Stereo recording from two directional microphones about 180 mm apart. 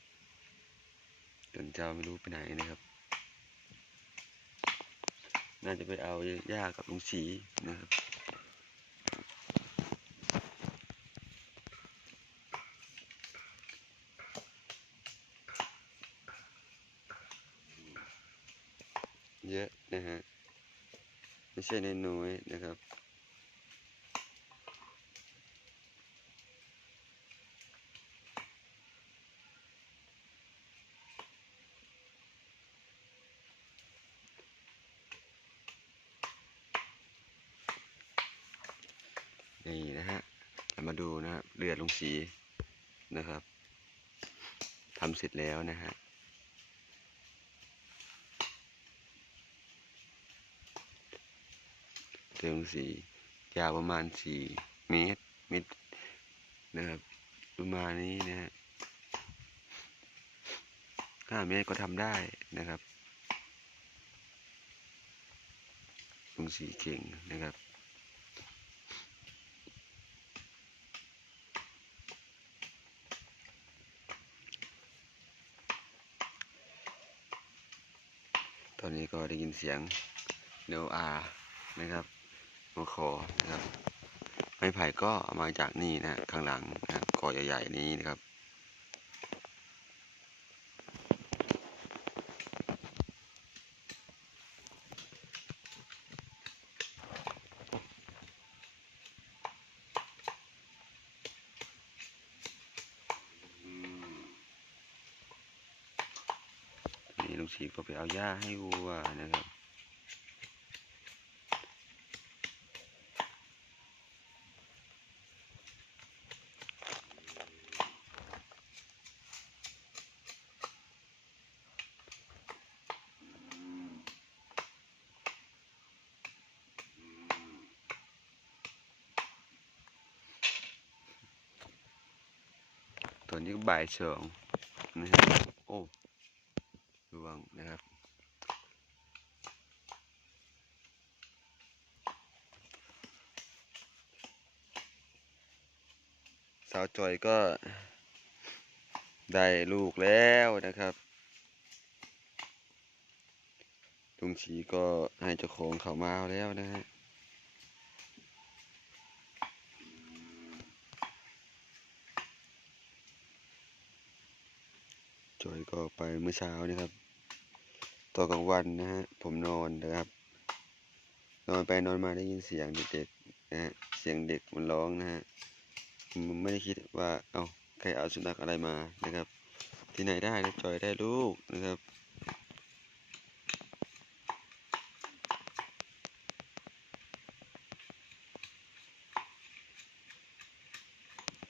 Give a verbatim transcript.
จนเจ้าไม่รู้ไปไหนนะครับน่าจะไปเอาหญ้ากับลุงศรีนะครับเยอะนะฮะไม่ใช่น้อยๆนะครับนี่นะฮะมาดูนะครับเรือลุงศรีนะครับทำเสร็จแล้วนะฮะเรือลุงศรียาวประมาณสี่เมตรเมตรนะครับประมาณนี้นะฮะห้าเมตรก็ทำได้นะครับลุงศรีเก่งนะครับตอนนี้ก็ได้ยินเสียงโนอานะครับมาขอนะครับไม้ไผ่ก็เอามาจากนี่นะข้างหลังนะขอใหญ่ๆนี้นะครับลุงศรีก็ไปเอาหญ้าให้วัวนะครับตอนนี้ก็บ่ายสองนะครับโอ้ระวังนะครับสาวจอยก็ได้ลูกแล้วนะครับลุงศรีก็ให้เจ้าของเขามาแล้วนะฮะจอยก็ไปเมื่อเช้านะครับตอนกลางวันนะฮะผมนอนนะครับนอนไปนอนมาได้ยินเสียงเด็กๆนะฮะเสียงเด็กมันร้องนะฮะผมไม่ได้คิดว่าเอ้าใครเอาสุนัขอะไรมานะครับที่ไหนได้นะจอยได้ลูกนะครับ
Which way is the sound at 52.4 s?
15° left (ahead or behind).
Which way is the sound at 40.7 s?
10° left (ahead or behind).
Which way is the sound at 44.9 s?
5° left (ahead or behind).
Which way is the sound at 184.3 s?
5° left (ahead or behind).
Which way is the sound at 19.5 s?
5° left (ahead or behind).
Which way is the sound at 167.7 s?
10° left (ahead or behind).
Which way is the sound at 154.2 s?
10° left (ahead or behind).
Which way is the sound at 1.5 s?
5° right (ahead or behind).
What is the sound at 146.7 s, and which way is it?
Speech, 5° left (ahead or behind).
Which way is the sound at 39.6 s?
25° left (ahead or behind).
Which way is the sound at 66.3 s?
15° left (ahead or behind).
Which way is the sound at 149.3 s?
10° left (ahead or behind).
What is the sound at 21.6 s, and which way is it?
Speech, 10° left (ahead or behind).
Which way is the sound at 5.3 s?
5° right (ahead or behind).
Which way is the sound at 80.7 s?
20° left (ahead or behind).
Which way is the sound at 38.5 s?
15° left (ahead or behind).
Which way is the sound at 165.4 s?
10° left (ahead or behind).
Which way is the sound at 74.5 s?
35° left (ahead or behind).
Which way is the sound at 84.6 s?
15° left (ahead or behind).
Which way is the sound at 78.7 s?
10° left (ahead or behind).